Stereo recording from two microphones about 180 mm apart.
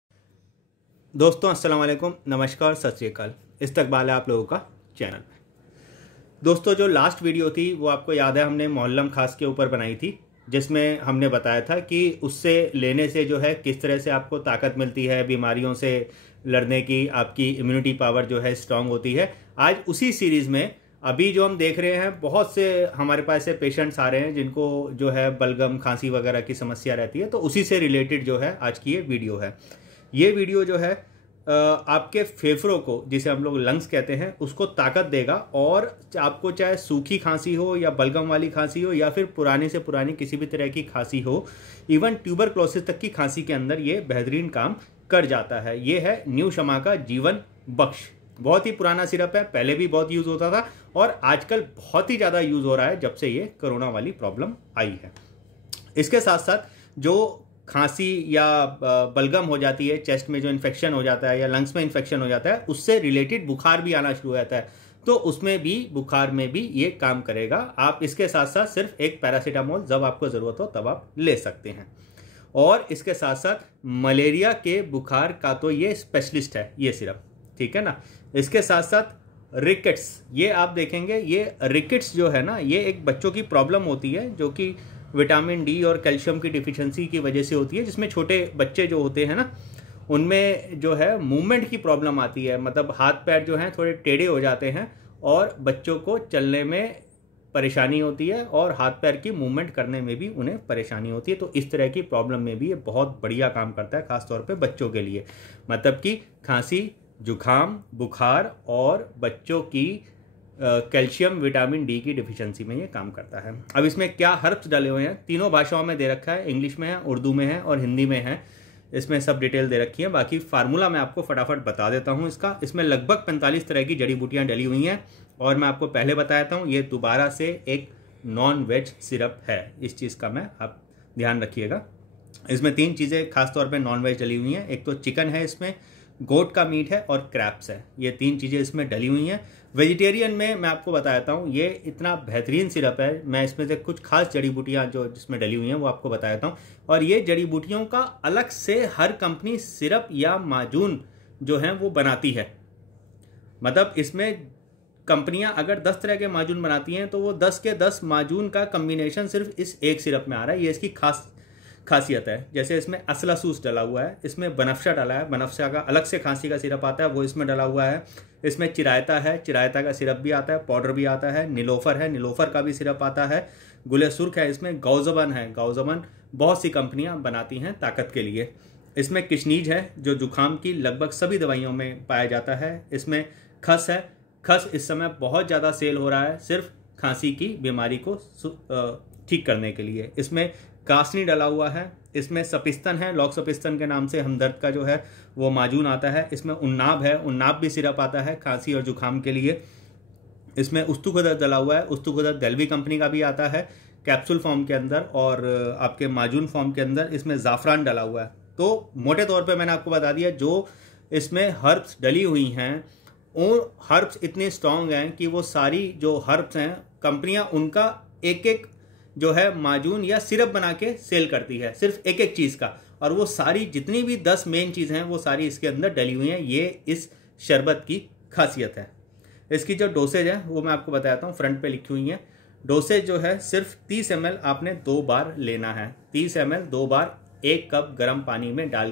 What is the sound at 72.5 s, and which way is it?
Speech, 55° left (ahead or behind).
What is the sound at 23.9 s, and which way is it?
Speech, 55° left (ahead or behind).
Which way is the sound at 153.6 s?
60° left (ahead or behind).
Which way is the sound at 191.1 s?
60° left (ahead or behind).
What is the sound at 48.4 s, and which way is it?
Speech, 55° left (ahead or behind).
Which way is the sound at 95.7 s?
55° left (ahead or behind).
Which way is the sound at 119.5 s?
60° left (ahead or behind).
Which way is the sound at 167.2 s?
60° left (ahead or behind).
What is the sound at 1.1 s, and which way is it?
Speech, 60° left (ahead or behind).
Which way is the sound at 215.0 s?
60° left (ahead or behind).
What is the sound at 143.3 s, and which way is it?
Speech, 55° left (ahead or behind).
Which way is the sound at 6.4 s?
55° left (ahead or behind).